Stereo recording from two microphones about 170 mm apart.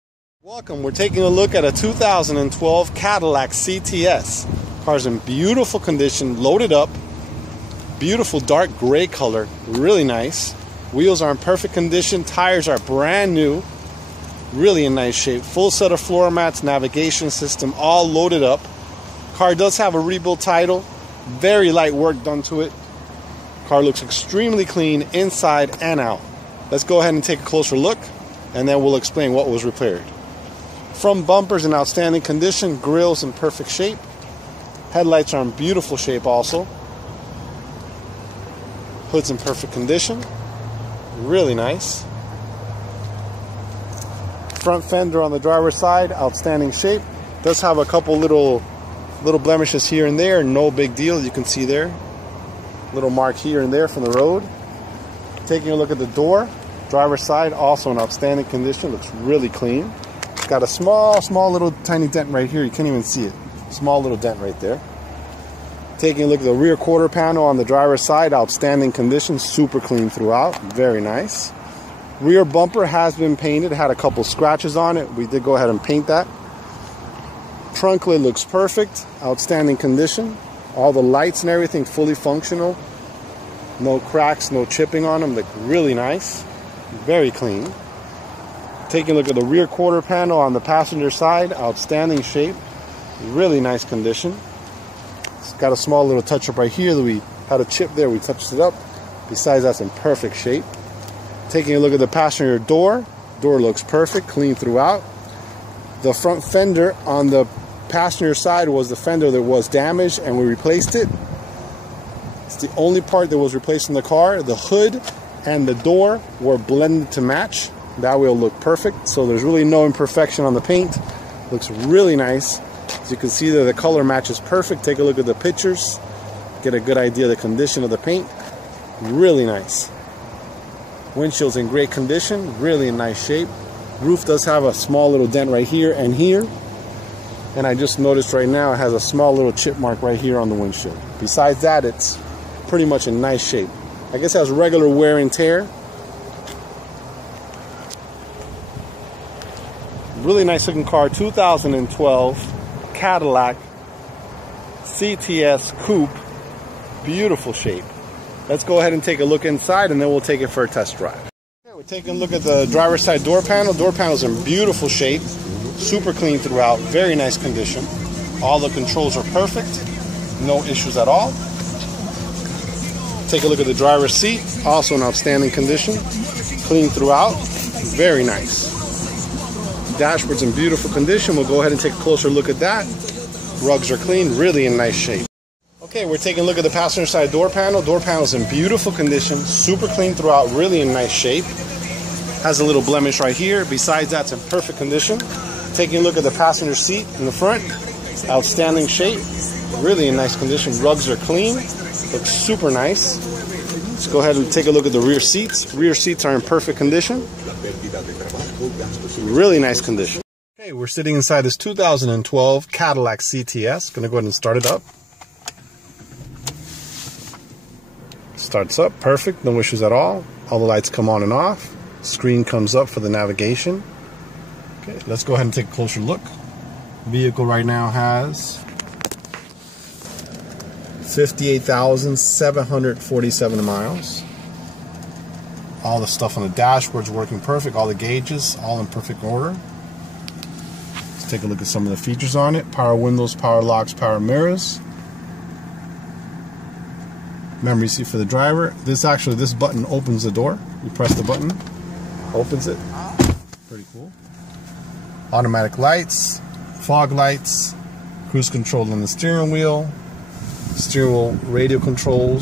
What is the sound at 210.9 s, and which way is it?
Speech, 15° right (ahead or behind).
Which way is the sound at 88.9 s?
5° right (ahead or behind).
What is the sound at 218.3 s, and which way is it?
Speech, 15° right (ahead or behind).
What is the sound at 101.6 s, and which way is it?
Speech, 25° left (ahead or behind).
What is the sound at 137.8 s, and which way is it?
Speech, 30° left (ahead or behind).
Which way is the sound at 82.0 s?
20° left (ahead or behind).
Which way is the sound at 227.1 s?
10° right (ahead or behind).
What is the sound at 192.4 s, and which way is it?
Speech, centre (ahead or behind).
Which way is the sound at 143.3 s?
35° left (ahead or behind).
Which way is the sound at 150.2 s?
10° right (ahead or behind).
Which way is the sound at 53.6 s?
20° right (ahead or behind).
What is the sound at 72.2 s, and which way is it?
Speech, 15° left (ahead or behind).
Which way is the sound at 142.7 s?
25° left (ahead or behind).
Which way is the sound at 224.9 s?
10° right (ahead or behind).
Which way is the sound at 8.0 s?
Centre (ahead or behind).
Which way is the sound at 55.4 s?
25° right (ahead or behind).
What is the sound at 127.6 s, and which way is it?
Speech, 40° left (ahead or behind).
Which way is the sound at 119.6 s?
20° left (ahead or behind).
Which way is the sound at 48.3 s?
5° left (ahead or behind).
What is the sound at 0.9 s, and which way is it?
Speech, 5° left (ahead or behind).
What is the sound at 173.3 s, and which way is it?
Speech, 5° left (ahead or behind).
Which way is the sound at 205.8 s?
10° left (ahead or behind).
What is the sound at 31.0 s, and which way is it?
Speech, centre (ahead or behind).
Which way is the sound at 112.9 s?
25° left (ahead or behind).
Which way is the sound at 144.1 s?
25° left (ahead or behind).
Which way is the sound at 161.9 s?
15° left (ahead or behind).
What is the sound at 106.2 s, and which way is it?
Speech, 20° left (ahead or behind).